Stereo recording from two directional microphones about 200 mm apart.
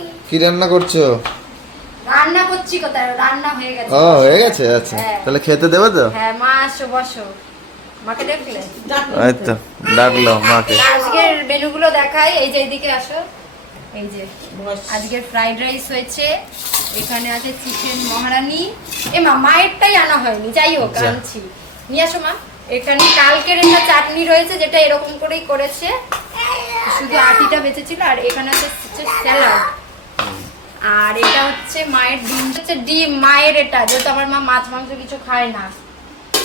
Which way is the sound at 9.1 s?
Centre (ahead or behind).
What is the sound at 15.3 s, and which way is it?
A woman's voice, 55° right (ahead or behind).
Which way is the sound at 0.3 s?
25° right (ahead or behind).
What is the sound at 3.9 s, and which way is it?
A man's voice, 25° right (ahead or behind).